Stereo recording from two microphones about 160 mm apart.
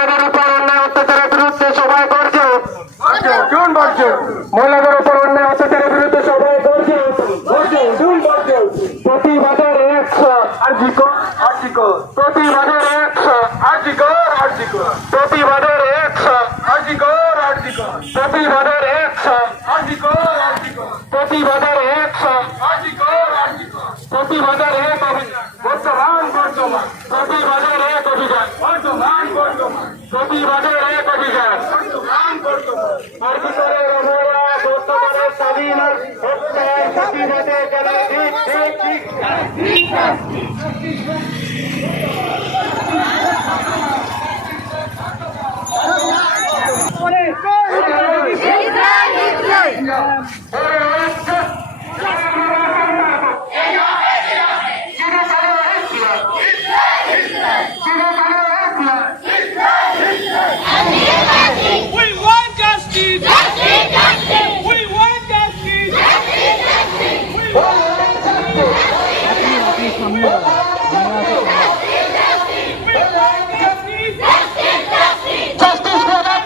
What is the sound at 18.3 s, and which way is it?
Music, 5° left (ahead or behind).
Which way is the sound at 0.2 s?
40° right (ahead or behind).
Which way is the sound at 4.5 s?
15° right (ahead or behind).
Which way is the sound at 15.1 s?
Centre (ahead or behind).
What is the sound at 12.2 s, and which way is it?
Music, 15° left (ahead or behind).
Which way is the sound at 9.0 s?
45° left (ahead or behind).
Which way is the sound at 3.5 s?
20° right (ahead or behind).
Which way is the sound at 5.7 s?
10° left (ahead or behind).